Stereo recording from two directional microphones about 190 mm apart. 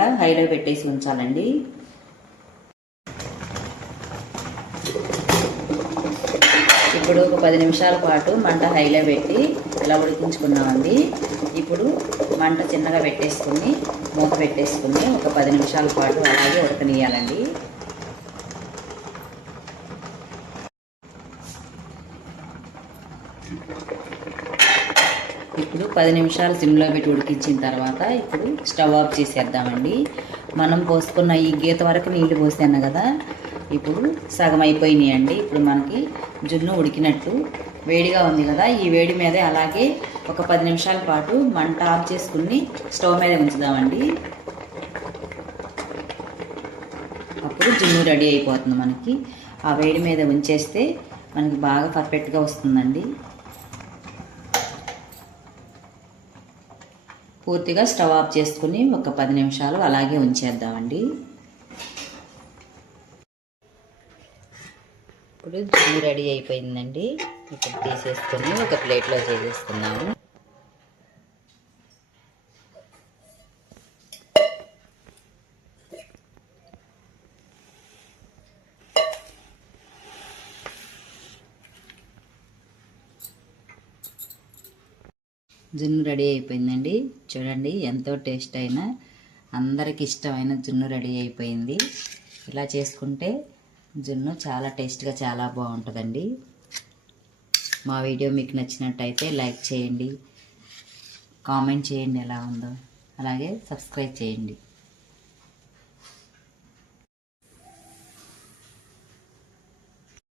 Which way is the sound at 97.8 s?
25° right (ahead or behind).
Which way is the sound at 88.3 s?
25° right (ahead or behind).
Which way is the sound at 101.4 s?
25° right (ahead or behind).